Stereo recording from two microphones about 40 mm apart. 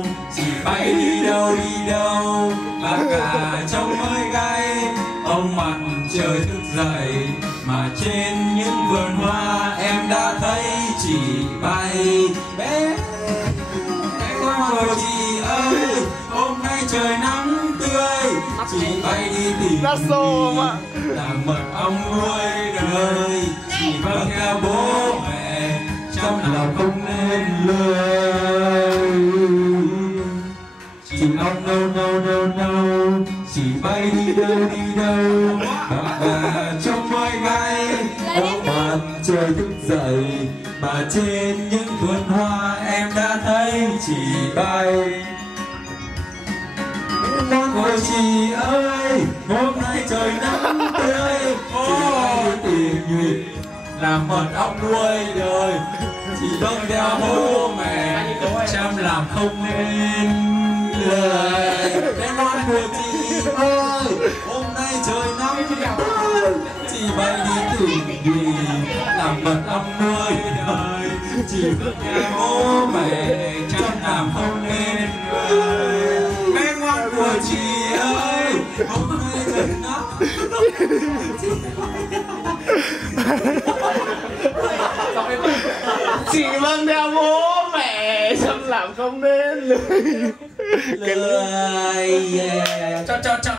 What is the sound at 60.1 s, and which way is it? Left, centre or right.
Music, centre.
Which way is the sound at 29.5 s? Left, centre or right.
Right.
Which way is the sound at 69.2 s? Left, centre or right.
Centre.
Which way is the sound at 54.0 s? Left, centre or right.
Centre.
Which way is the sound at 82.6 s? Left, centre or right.
Centre.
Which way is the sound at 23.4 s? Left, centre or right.
Centre.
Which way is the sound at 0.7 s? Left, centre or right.
Centre.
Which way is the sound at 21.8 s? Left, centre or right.
Centre.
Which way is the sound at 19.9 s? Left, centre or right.
Centre.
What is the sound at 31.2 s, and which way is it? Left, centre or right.
Mantra, centre.